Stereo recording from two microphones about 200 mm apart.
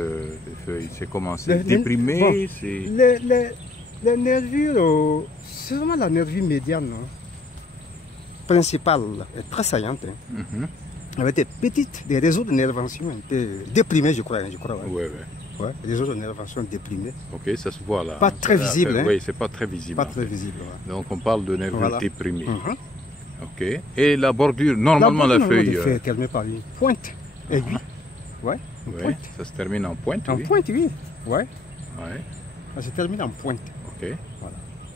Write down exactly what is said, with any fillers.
Euh, les feuilles, c'est comment? C'est déprimé? Bon, les, les, les nervures, euh, c'est vraiment la nervure médiane, hein, principale, est très saillante. Hein. Mm-hmm. Elle était petite, des réseaux de nervation étaient déprimés, je crois. Hein, je crois ouais. Ouais, ouais. Ouais, les réseaux de nervation déprimés. Ok, ça se voit là. Pas très visible. Hein. Oui, c'est pas très visible. Pas très visible. Ouais. Donc on parle de nervures voilà. déprimées. Mm-hmm. Ok. Et la bordure, normalement la, bordure, la feuille. La feuille est terminée par une pointe aiguë. Ouais, ouais, pointe. Ça se termine en pointe. En oui. pointe, oui. Ouais. Ouais. Ça se termine en pointe. Ok. Voilà.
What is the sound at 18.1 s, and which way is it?
Speech, 40° left (ahead or behind).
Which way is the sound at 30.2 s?
50° left (ahead or behind).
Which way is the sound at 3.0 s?
40° left (ahead or behind).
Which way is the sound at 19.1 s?
5° left (ahead or behind).